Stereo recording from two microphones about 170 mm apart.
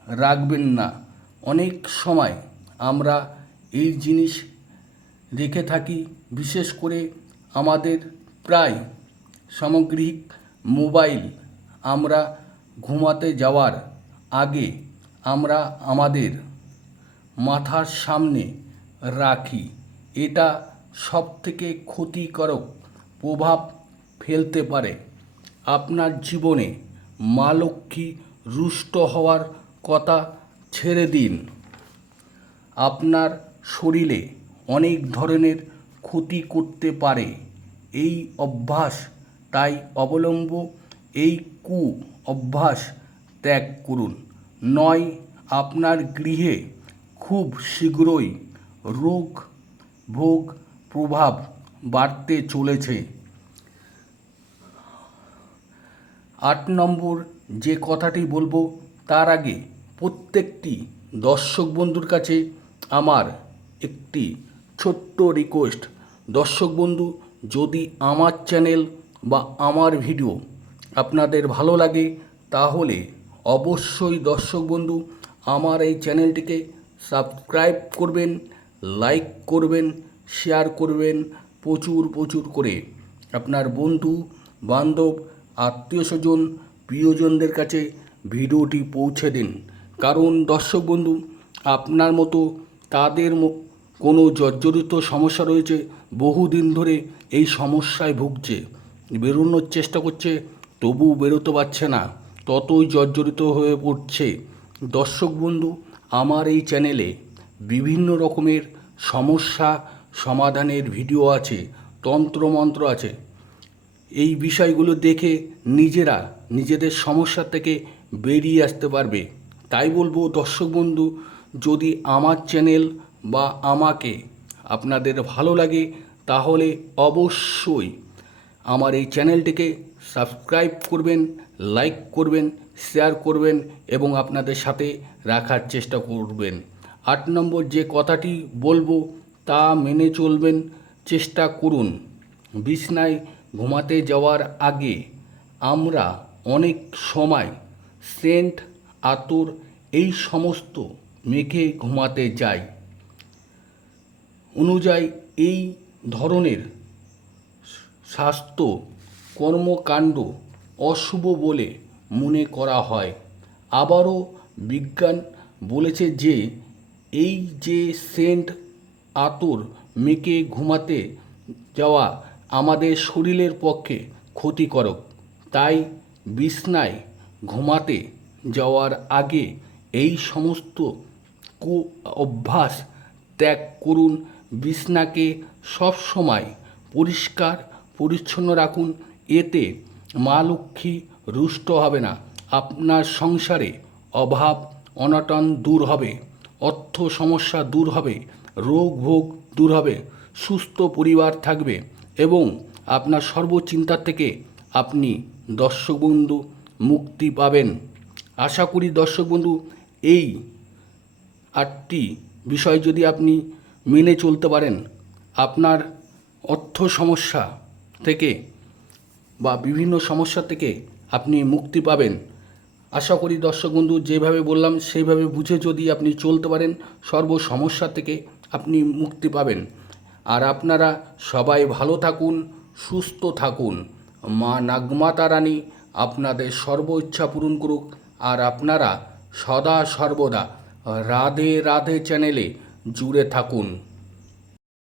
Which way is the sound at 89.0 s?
25° right (ahead or behind).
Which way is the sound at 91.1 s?
30° right (ahead or behind).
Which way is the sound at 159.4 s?
25° right (ahead or behind).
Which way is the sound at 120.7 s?
25° right (ahead or behind).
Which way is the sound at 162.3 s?
30° right (ahead or behind).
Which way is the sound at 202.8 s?
45° right (ahead or behind).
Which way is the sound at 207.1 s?
40° right (ahead or behind).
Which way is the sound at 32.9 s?
15° right (ahead or behind).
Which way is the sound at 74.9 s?
30° right (ahead or behind).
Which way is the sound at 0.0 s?
20° right (ahead or behind).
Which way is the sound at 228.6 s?
20° right (ahead or behind).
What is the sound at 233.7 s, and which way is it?
A man's voice, 15° right (ahead or behind).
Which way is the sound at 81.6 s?
25° right (ahead or behind).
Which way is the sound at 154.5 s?
35° right (ahead or behind).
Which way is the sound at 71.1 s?
25° right (ahead or behind).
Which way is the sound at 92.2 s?
35° right (ahead or behind).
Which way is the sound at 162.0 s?
15° right (ahead or behind).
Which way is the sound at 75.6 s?
30° right (ahead or behind).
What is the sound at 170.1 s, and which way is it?
Speech, 40° right (ahead or behind).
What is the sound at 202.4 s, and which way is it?
A man's voice, 30° right (ahead or behind).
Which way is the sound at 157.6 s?
40° right (ahead or behind).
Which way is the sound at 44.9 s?
15° right (ahead or behind).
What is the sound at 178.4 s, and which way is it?
A man's voice, 40° right (ahead or behind).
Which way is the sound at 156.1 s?
45° right (ahead or behind).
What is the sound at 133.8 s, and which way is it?
A man's voice, 30° right (ahead or behind).